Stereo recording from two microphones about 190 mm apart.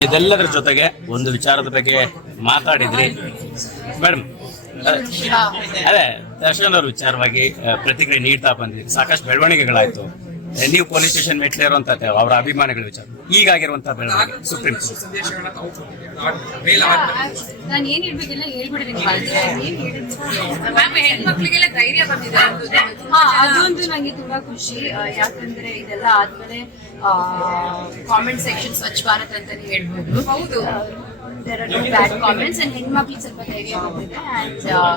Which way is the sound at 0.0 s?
30° left (ahead or behind).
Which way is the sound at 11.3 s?
40° left (ahead or behind).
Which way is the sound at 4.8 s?
30° left (ahead or behind).